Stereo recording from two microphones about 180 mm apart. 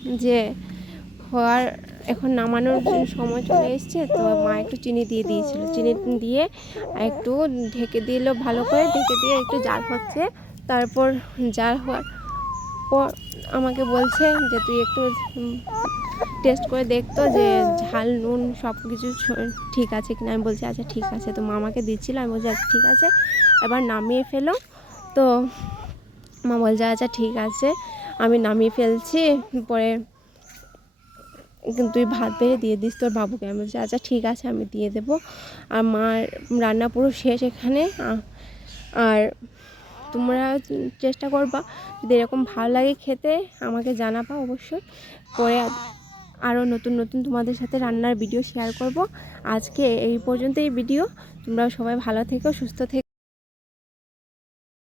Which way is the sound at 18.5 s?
5° left (ahead or behind).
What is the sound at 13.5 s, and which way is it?
Speech, centre (ahead or behind).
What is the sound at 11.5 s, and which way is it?
Speech, centre (ahead or behind).